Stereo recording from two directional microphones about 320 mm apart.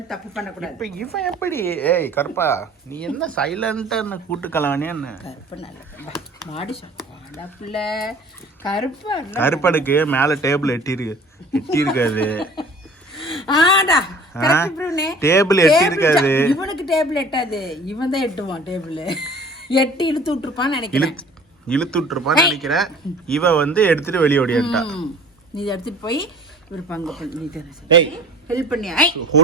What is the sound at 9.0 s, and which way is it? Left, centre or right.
A woman's voice, centre.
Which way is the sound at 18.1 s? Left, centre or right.
Centre.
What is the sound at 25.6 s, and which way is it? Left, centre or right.
Speech, centre.